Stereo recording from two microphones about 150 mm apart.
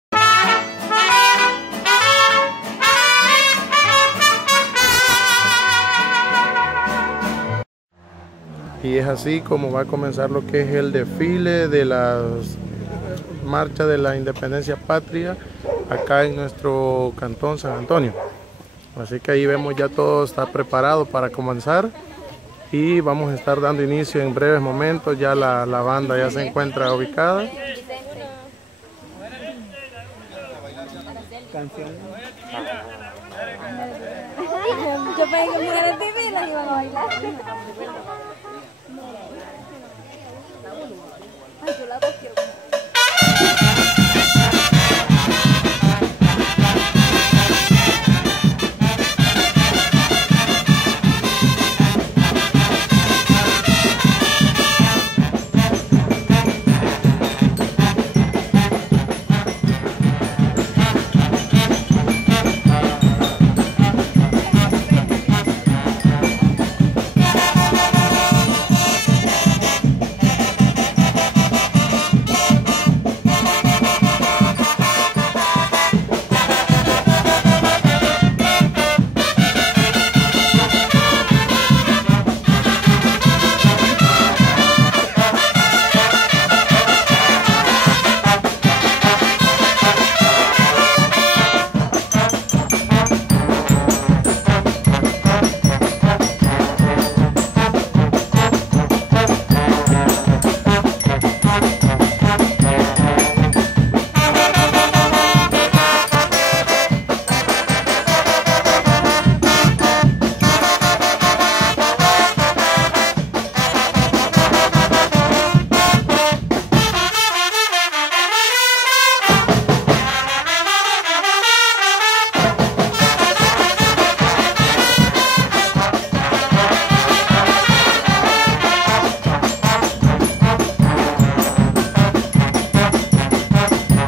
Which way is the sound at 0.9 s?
10° right (ahead or behind).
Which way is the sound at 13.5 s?
5° right (ahead or behind).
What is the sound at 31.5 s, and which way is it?
Speech, 55° right (ahead or behind).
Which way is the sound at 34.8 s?
30° left (ahead or behind).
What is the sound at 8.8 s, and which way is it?
Speech, centre (ahead or behind).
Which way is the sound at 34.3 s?
5° left (ahead or behind).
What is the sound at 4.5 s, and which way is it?
Music, centre (ahead or behind).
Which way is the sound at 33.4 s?
10° left (ahead or behind).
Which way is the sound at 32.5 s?
Centre (ahead or behind).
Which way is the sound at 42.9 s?
Centre (ahead or behind).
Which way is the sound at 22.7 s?
5° right (ahead or behind).